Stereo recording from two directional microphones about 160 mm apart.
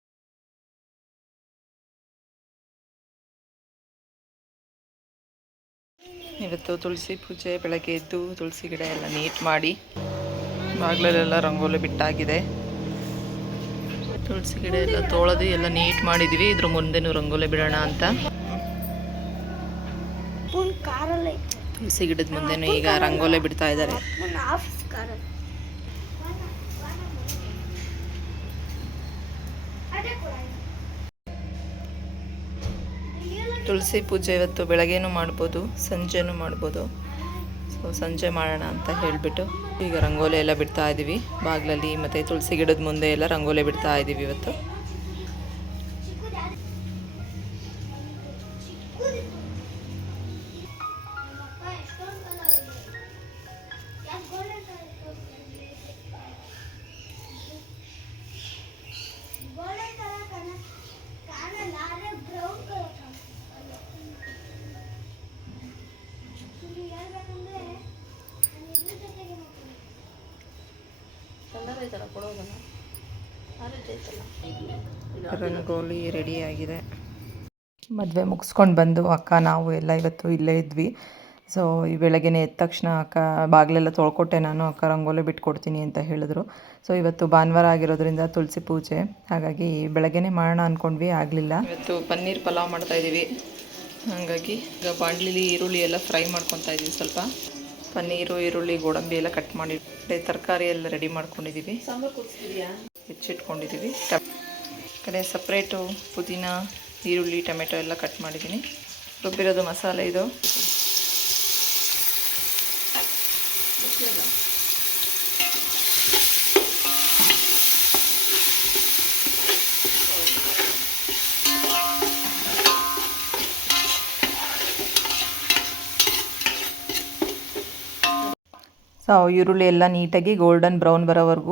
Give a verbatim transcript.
ಇವತ್ತು ತುಳಸಿ ಪೂಜೆ, ಬೆಳಗ್ಗೆ ಎದ್ದು ತುಳಸಿ ಗಿಡ ಎಲ್ಲ ನೀಟ್ ಮಾಡಿ ಬಾಗಿಲಲ್ಲೆಲ್ಲ ರಂಗೋಲಿ ಬಿಟ್ಟಾಗಿದೆ. ತುಳಸಿ ಗಿಡ ಎಲ್ಲ ತೊಳೆದು ಎಲ್ಲ ನೀಟ್ ಮಾಡಿದ್ವಿ. ಇದ್ರ ಮುಂದೆನೂ ರಂಗೋಲಿ ಬಿಡೋಣ ಅಂತ. ತುಳಸಿ ಗಿಡದ ಮುಂದೆನೂ ಈಗ ರಂಗೋಲಿ ಬಿಡ್ತಾ ಇದ್ದಾರೆ. ತುಳಸಿ ಪೂಜೆ ಇವತ್ತು ಬೆಳಗ್ಗೆನೂ ಮಾಡ್ಬೋದು, ಸಂಜೆನೂ ಮಾಡ್ಬೋದು. ಸೊ ಸಂಜೆ ಮಾಡೋಣ ಅಂತ ಹೇಳಿಬಿಟ್ಟು ಈಗ ರಂಗೋಲಿ ಎಲ್ಲ ಬಿಡ್ತಾ ಇದ್ದೀವಿ. ಬಾಗಿಲಲ್ಲಿ ಮತ್ತು ತುಳಸಿ ಗಿಡದ ಮುಂದೆ ಎಲ್ಲ ರಂಗೋಲಿ ಬಿಡ್ತಾ ಇದ್ದೀವಿ ಇವತ್ತು. ರಂಗೋಲಿ ರೆಡಿ ಆಗಿದೆ. ಮದುವೆ ಮುಗಿಸ್ಕೊಂಡು ಬಂದು ಅಕ್ಕ ನಾವು ಎಲ್ಲ ಇವತ್ತು ಇಲ್ಲೇ ಇದ್ವಿ. ಸೊ ಈ ಬೆಳಗ್ಗೆನೇ ಎದ್ದ ತಕ್ಷಣ ಅಕ್ಕ ಬಾಗಿಲೆಲ್ಲ ತೊಳ್ಕೊಟ್ಟೆ ನಾನು. ಅಕ್ಕ ರಂಗೋಲಿ ಬಿಟ್ಕೊಡ್ತೀನಿ ಅಂತ ಹೇಳಿದ್ರು. ಸೊ ಇವತ್ತು ಭಾನುವಾರ ಆಗಿರೋದ್ರಿಂದ ತುಳಸಿ ಪೂಜೆ, ಹಾಗಾಗಿ ಬೆಳಗ್ಗೆನೇ ಮಾಡೋಣ ಅಂದ್ಕೊಂಡ್ವಿ, ಆಗಲಿಲ್ಲ. ಇವತ್ತು ಪನ್ನೀರ್ ಪಲಾವ್ ಮಾಡ್ತಾಯಿದ್ದೀವಿ. ಹಾಗಾಗಿ ಈಗ ಬಾಣಲಿಲಿ ಈರುಳ್ಳಿ ಎಲ್ಲ ಫ್ರೈ ಮಾಡ್ಕೊತಾ ಇದ್ದೀವಿ. ಸ್ವಲ್ಪ ಪನ್ನೀರು, ಈರುಳ್ಳಿ, ಗೋಡಂಬಿ ಎಲ್ಲ ಕಟ್ ಮಾಡಿ ತರಕಾರಿ ಎಲ್ಲ ರೆಡಿ ಮಾಡ್ಕೊಂಡಿದ್ದೀವಿ, ಹೆಚ್ಚಿಟ್ಕೊಂಡಿದ್ದೀವಿ. ಕಡೆ ಸಪ್ರೇಟು ಪುದೀನ, ಈರುಳ್ಳಿ, ಟೊಮೆಟೊ ಎಲ್ಲ ಕಟ್ ಮಾಡಿದ್ದೀನಿ. ರುಬ್ಬಿರೋದು ಮಸಾಲೆ ಇದು. ಸೊ ಈರುಳ್ಳಿ ಎಲ್ಲ ನೀಟಾಗಿ ಗೋಲ್ಡನ್ ಬ್ರೌನ್ ಬರೋವರೆಗೂ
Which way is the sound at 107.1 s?
5° right (ahead or behind).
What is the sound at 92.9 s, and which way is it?
Speech, 15° right (ahead or behind).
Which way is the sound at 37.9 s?
Centre (ahead or behind).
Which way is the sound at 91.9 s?
Centre (ahead or behind).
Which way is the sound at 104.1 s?
Centre (ahead or behind).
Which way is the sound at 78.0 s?
25° right (ahead or behind).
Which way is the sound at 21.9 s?
10° left (ahead or behind).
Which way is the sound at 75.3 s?
10° left (ahead or behind).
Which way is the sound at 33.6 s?
Centre (ahead or behind).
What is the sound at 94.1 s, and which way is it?
Speech, centre (ahead or behind).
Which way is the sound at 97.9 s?
5° right (ahead or behind).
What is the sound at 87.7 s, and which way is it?
Speech, 20° right (ahead or behind).